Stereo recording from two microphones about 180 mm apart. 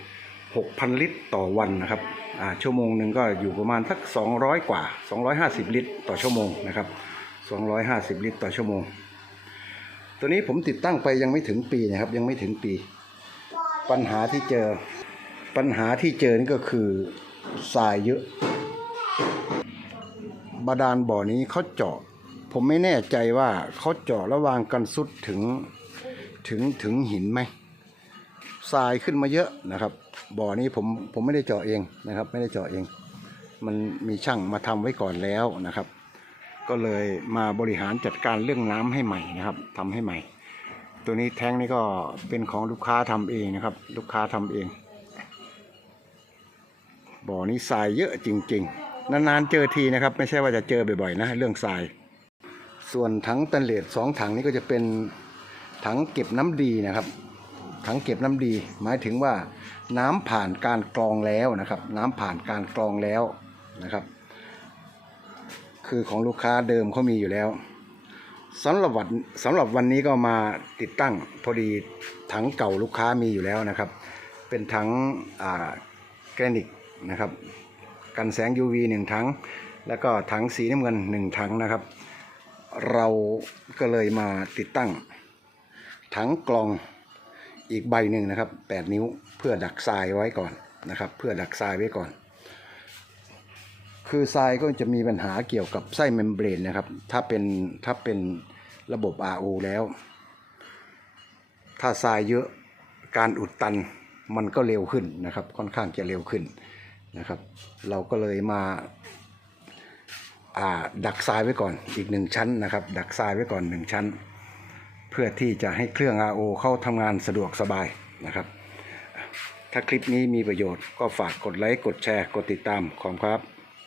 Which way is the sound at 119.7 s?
Centre (ahead or behind).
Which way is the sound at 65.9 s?
5° left (ahead or behind).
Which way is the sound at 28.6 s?
5° left (ahead or behind).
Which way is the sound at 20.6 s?
5° left (ahead or behind).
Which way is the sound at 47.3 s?
Centre (ahead or behind).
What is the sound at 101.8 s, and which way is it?
Speech, 5° left (ahead or behind).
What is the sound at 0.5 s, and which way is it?
A man's voice, centre (ahead or behind).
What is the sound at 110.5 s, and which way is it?
Speech, 5° left (ahead or behind).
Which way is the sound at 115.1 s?
5° left (ahead or behind).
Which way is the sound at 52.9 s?
5° right (ahead or behind).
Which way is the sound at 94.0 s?
10° left (ahead or behind).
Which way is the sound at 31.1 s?
15° right (ahead or behind).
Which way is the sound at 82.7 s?
Centre (ahead or behind).